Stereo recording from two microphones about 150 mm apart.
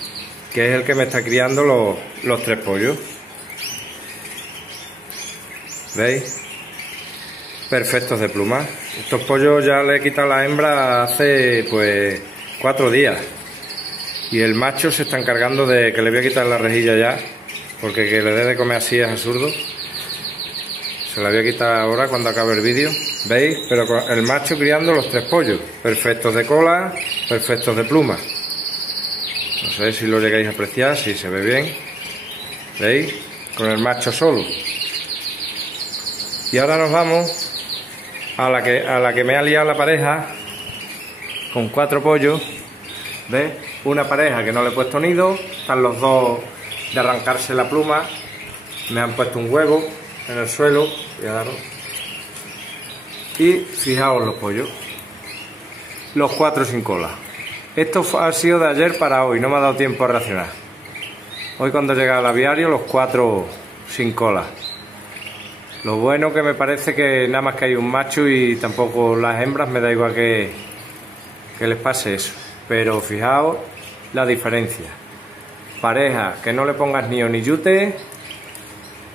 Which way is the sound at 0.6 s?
5° right (ahead or behind).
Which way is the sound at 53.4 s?
Centre (ahead or behind).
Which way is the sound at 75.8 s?
5° right (ahead or behind).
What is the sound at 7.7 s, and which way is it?
Speech, centre (ahead or behind).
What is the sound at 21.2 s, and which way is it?
A man's voice, 5° right (ahead or behind).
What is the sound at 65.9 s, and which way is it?
A man's voice, 10° right (ahead or behind).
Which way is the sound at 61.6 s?
Centre (ahead or behind).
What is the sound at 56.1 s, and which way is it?
A man's voice, centre (ahead or behind).